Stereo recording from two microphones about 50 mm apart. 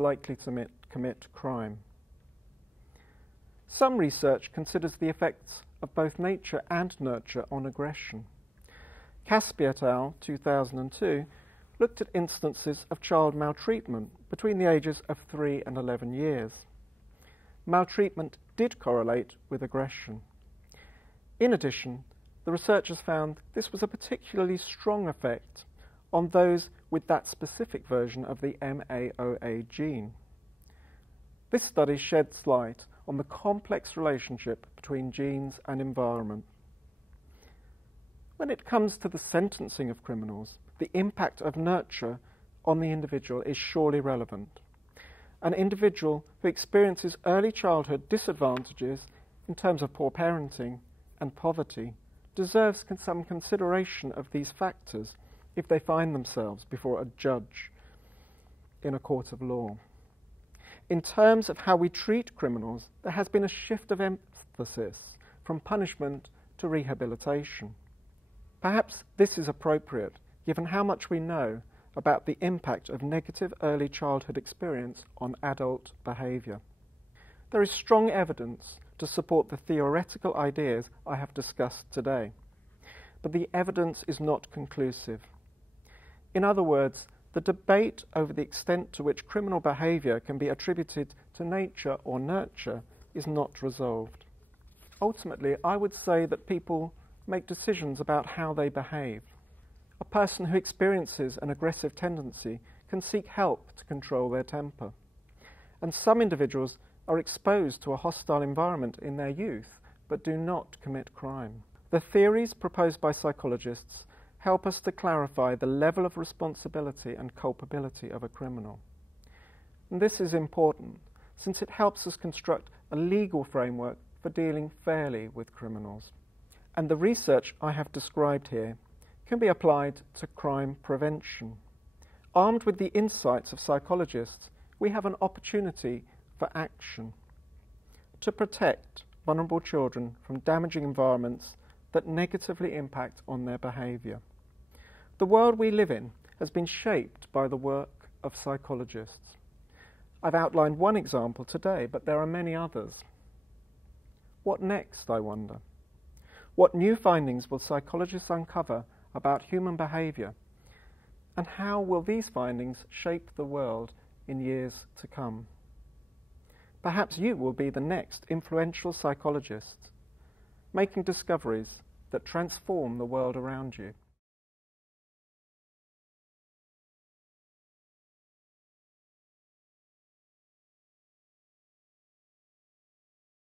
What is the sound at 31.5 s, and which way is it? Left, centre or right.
Speech, right.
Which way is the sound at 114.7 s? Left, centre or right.
Right.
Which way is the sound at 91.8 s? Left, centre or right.
Right.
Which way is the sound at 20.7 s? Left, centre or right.
Right.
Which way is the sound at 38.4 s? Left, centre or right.
Right.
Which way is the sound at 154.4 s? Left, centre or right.
Right.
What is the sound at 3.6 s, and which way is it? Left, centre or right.
Speech, right.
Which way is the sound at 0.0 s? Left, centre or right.
Right.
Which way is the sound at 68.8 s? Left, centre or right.
Right.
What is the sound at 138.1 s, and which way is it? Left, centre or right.
Speech, right.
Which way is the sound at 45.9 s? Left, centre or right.
Right.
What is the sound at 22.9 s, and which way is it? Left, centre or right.
Speech, right.